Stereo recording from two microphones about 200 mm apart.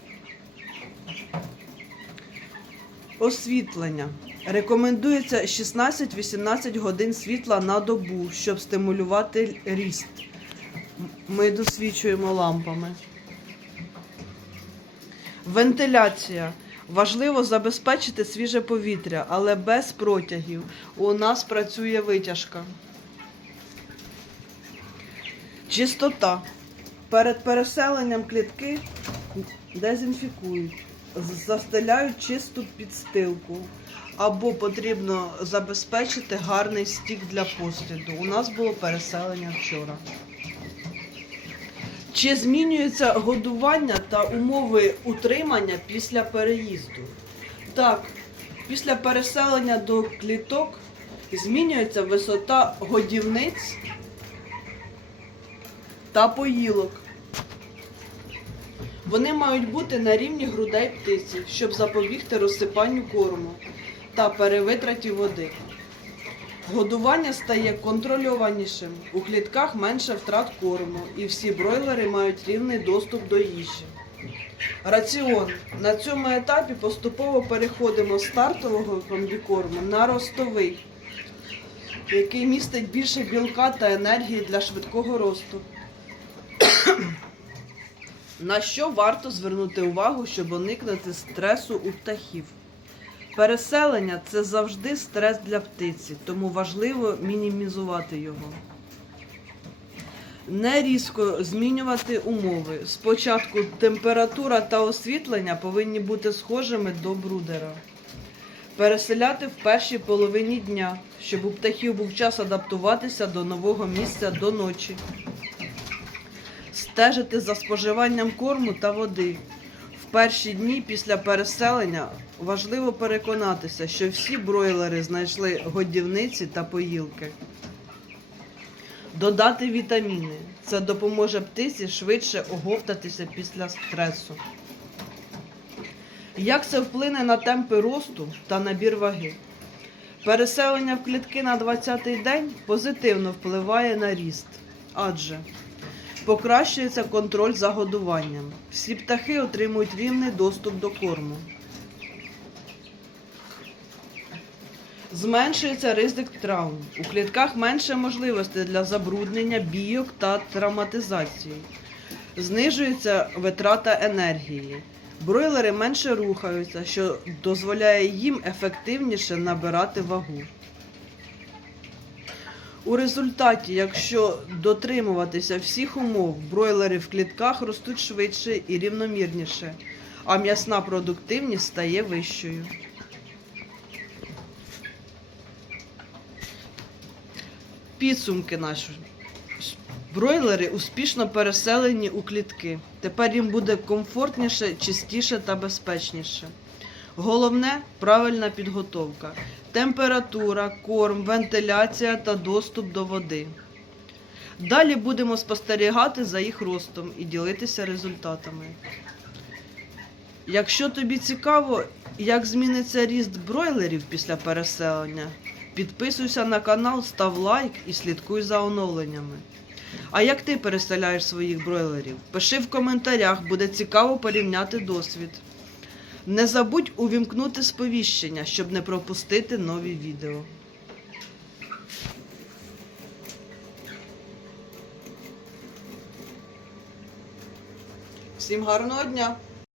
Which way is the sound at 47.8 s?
25° left (ahead or behind).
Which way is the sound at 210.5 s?
10° right (ahead or behind).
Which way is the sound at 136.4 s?
10° right (ahead or behind).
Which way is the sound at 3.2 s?
5° left (ahead or behind).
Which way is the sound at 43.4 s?
20° left (ahead or behind).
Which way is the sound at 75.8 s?
20° left (ahead or behind).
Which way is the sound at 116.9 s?
10° right (ahead or behind).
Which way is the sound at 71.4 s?
25° left (ahead or behind).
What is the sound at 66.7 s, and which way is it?
Speech, 30° left (ahead or behind).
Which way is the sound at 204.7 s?
5° right (ahead or behind).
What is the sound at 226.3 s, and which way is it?
Speech, 10° right (ahead or behind).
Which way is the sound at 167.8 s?
10° right (ahead or behind).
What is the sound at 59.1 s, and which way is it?
Speech, 25° left (ahead or behind).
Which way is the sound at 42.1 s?
5° right (ahead or behind).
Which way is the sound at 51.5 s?
25° left (ahead or behind).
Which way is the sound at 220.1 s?
5° right (ahead or behind).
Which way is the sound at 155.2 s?
Centre (ahead or behind).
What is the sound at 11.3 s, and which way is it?
Speech, 15° left (ahead or behind).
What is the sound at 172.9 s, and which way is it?
A woman's voice, 10° right (ahead or behind).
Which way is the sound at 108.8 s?
5° right (ahead or behind).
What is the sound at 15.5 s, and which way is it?
Speech, 10° left (ahead or behind).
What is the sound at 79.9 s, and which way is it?
Speech, 20° left (ahead or behind).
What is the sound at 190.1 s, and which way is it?
Speech, centre (ahead or behind).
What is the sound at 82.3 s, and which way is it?
Speech, 25° left (ahead or behind).